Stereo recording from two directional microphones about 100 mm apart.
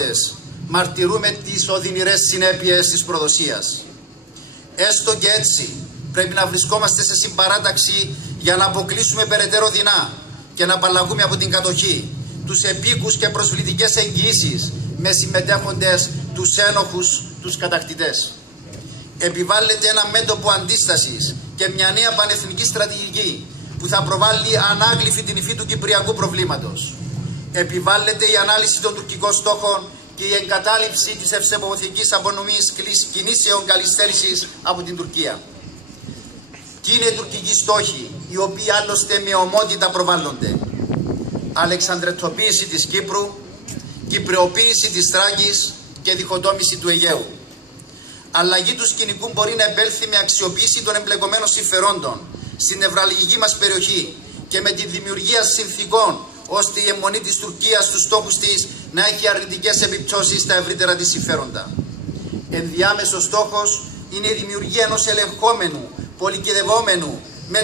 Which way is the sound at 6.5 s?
45° right (ahead or behind).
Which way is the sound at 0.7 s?
35° left (ahead or behind).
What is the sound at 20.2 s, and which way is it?
A man's voice, 30° left (ahead or behind).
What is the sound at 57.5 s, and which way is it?
A man's voice, 40° right (ahead or behind).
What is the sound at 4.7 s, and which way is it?
Speech, 35° left (ahead or behind).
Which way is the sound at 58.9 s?
35° left (ahead or behind).